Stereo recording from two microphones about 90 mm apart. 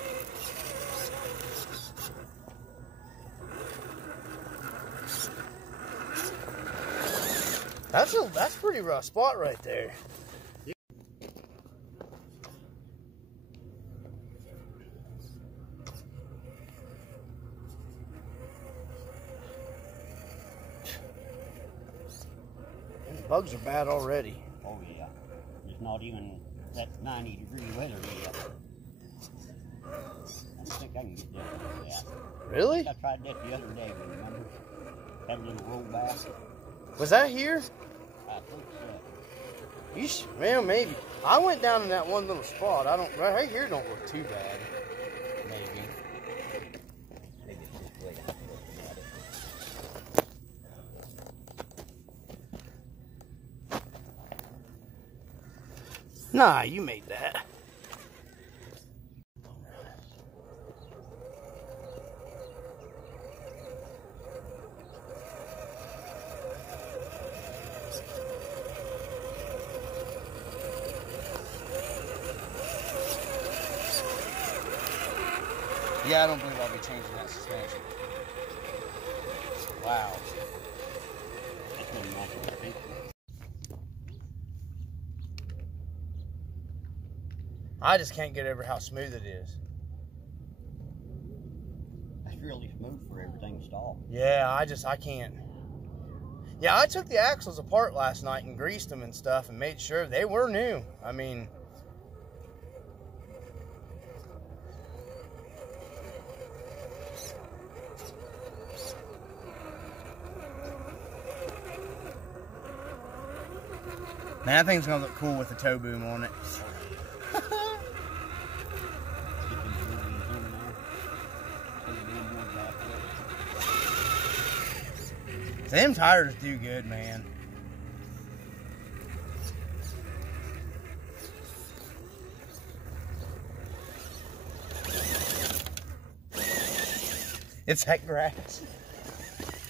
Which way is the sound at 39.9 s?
10° left (ahead or behind).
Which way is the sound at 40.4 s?
20° left (ahead or behind).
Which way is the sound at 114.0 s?
35° right (ahead or behind).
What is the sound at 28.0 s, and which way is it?
Speech, centre (ahead or behind).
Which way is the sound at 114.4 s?
20° left (ahead or behind).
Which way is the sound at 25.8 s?
80° left.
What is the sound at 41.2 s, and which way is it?
Speech, 30° left (ahead or behind).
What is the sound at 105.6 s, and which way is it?
Vehicle, centre (ahead or behind).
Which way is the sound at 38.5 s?
40° left (ahead or behind).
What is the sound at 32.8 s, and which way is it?
Speech, 75° left (ahead or behind).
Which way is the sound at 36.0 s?
25° left (ahead or behind).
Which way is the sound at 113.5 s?
25° right (ahead or behind).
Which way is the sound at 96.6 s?
Centre (ahead or behind).